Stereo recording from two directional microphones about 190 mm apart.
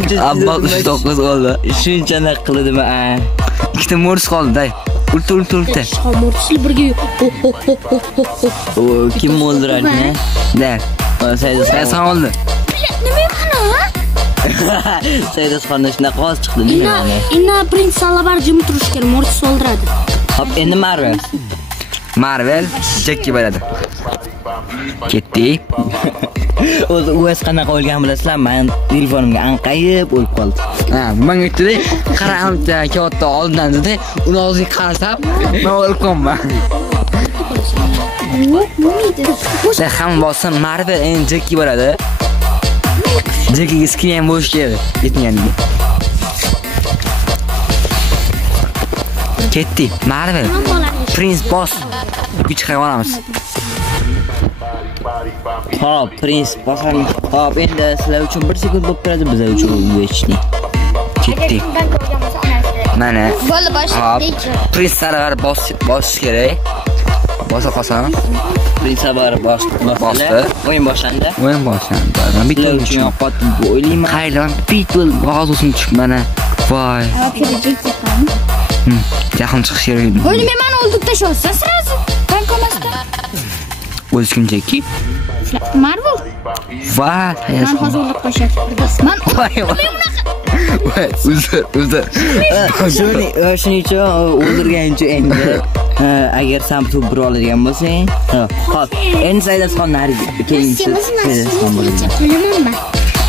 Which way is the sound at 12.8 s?
20° right (ahead or behind).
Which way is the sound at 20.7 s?
30° left (ahead or behind).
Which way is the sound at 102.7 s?
Centre (ahead or behind).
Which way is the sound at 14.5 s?
25° left (ahead or behind).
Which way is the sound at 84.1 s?
5° right (ahead or behind).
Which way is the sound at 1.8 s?
35° left (ahead or behind).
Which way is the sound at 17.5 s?
35° right (ahead or behind).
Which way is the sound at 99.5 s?
45° left (ahead or behind).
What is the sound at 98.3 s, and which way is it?
Speech, 35° left (ahead or behind).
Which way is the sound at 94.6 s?
45° left (ahead or behind).